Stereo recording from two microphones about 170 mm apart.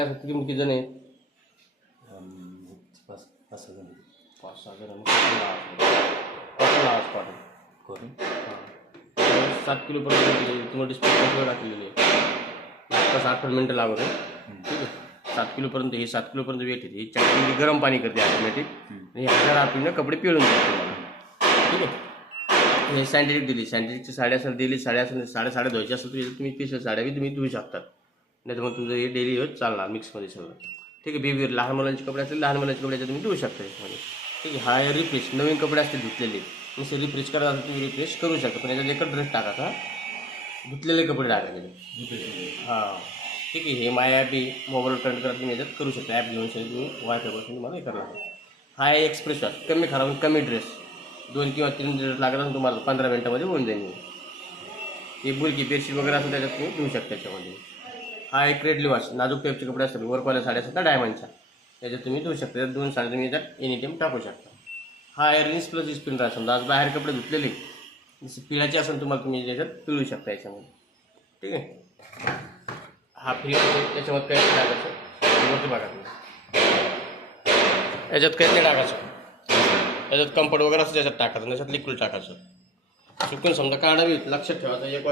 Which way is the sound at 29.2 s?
Centre (ahead or behind).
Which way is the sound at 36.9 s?
30° left (ahead or behind).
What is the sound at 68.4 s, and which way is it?
A man's voice, 30° left (ahead or behind).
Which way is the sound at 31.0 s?
10° left (ahead or behind).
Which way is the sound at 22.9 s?
25° left (ahead or behind).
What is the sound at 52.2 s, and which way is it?
A man's voice, 15° left (ahead or behind).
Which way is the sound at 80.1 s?
50° left (ahead or behind).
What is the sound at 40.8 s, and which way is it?
Speech, 30° left (ahead or behind).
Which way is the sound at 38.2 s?
20° left (ahead or behind).